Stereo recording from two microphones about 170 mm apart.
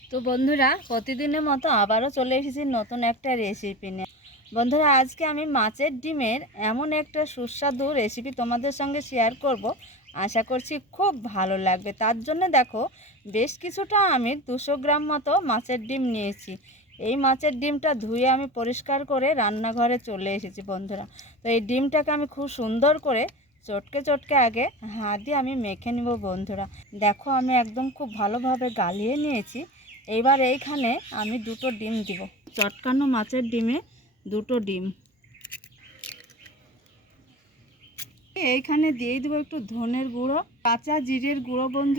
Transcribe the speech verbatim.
তো বন্ধুরা, প্রতিদিনের মতো আবারও চলে এসেছি নতুন একটা রেসিপি নিয়ে। বন্ধুরা, আজকে আমি মাছের ডিমের এমন একটা সুস্বাদু রেসিপি তোমাদের সঙ্গে শেয়ার করব। আশা করছি খুব ভালো লাগবে। তার জন্য দেখো, বেশ কিছুটা আমি দুশো গ্রাম মতো মাছের ডিম নিয়েছি। এই মাছের ডিমটা ধুয়ে আমি পরিষ্কার করে রান্নাঘরে চলে এসেছি বন্ধুরা। তো এই ডিমটাকে আমি খুব সুন্দর করে চটকে চটকে আগে হাত দিয়ে আমি মেখে নিব বন্ধুরা। দেখো, আমি একদম খুব ভালোভাবে গালিয়ে নিয়েছি। এইবার এইখানে আমি দুটো ডিম দিব। চটকানো মাছের ডিমে দুটো ডিম। এইখানে দিয়ে দেবো একটু ধনের গুঁড়ো, কাঁচা জিরের গুঁড়ো বন্ধু।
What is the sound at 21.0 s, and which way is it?
Speech, 40° left (ahead or behind).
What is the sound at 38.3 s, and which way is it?
A woman's voice, 60° left (ahead or behind).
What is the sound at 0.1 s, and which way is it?
A woman's voice, 55° left (ahead or behind).